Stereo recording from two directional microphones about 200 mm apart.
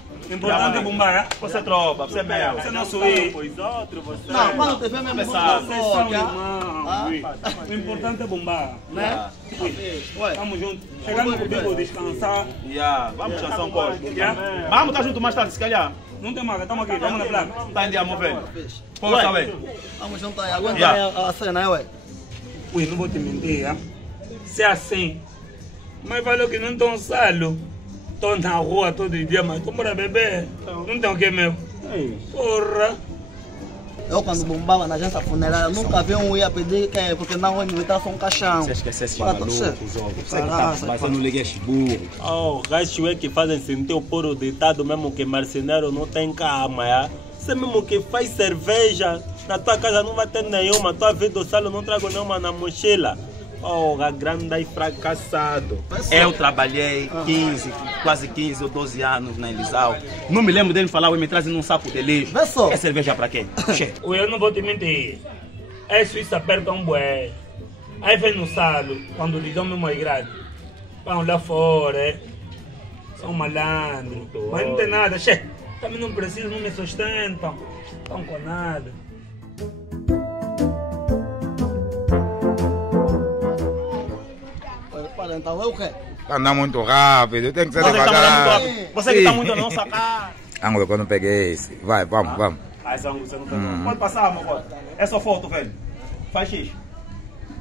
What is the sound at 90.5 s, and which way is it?
Speech, 10° right (ahead or behind).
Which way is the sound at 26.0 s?
Centre (ahead or behind).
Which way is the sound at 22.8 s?
10° right (ahead or behind).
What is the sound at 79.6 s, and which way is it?
Music, centre (ahead or behind).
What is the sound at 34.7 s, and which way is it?
A man's voice, 5° left (ahead or behind).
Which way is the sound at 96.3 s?
20° left (ahead or behind).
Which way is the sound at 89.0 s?
Centre (ahead or behind).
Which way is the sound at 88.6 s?
25° right (ahead or behind).